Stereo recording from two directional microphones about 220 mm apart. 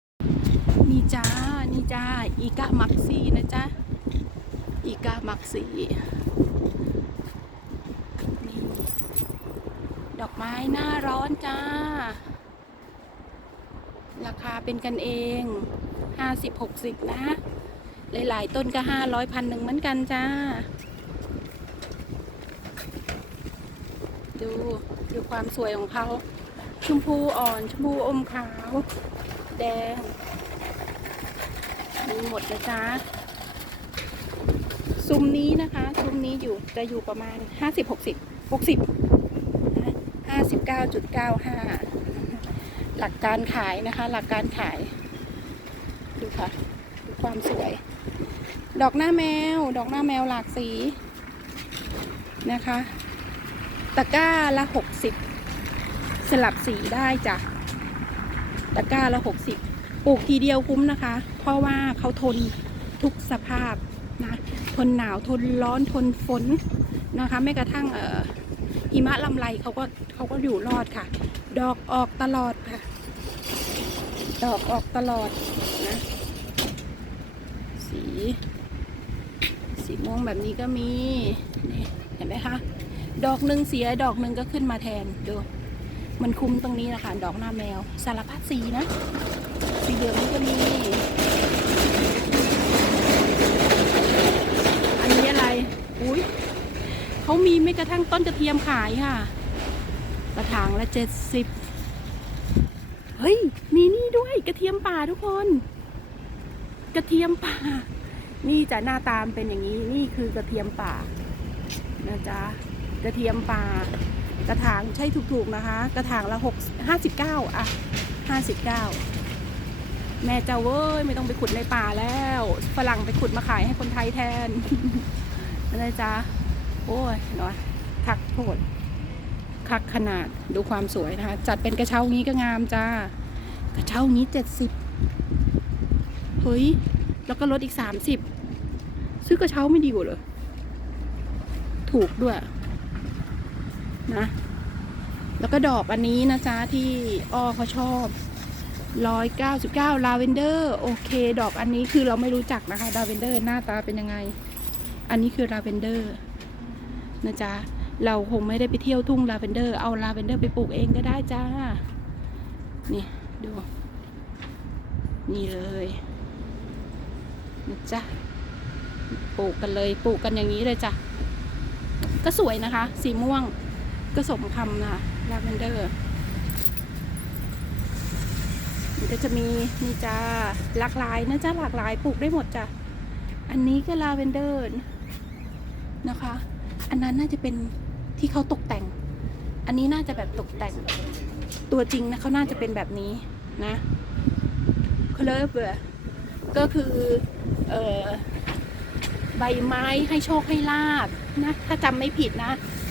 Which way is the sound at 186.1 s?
Centre (ahead or behind).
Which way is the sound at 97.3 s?
Centre (ahead or behind).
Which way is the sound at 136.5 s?
Centre (ahead or behind).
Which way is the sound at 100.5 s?
5° left (ahead or behind).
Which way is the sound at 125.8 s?
5° left (ahead or behind).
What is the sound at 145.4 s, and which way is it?
Speech, centre (ahead or behind).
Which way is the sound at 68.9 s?
5° left (ahead or behind).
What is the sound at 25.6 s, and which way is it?
Speech, centre (ahead or behind).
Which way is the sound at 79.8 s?
Centre (ahead or behind).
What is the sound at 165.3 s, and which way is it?
Speech, centre (ahead or behind).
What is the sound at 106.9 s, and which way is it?
A woman's voice, 5° left (ahead or behind).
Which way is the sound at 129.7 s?
10° left (ahead or behind).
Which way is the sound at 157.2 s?
5° left (ahead or behind).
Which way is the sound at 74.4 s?
Centre (ahead or behind).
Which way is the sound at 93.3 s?
45° right (ahead or behind).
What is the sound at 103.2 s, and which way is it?
Speech, 10° left (ahead or behind).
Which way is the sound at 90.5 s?
35° right (ahead or behind).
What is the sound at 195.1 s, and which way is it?
Speech, 5° left (ahead or behind).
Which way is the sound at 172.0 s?
Centre (ahead or behind).